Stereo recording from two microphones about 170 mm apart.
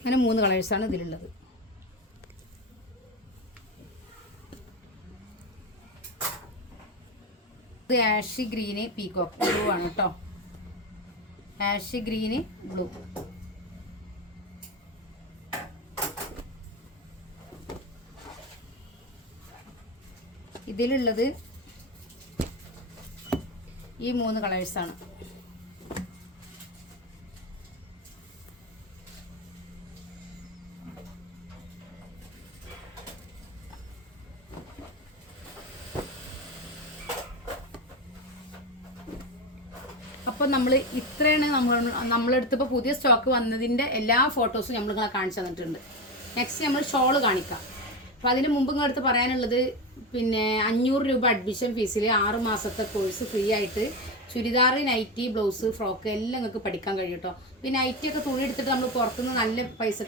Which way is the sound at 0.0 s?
90° left.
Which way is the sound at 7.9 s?
70° left (ahead or behind).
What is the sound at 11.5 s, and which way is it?
A woman's voice, 70° left (ahead or behind).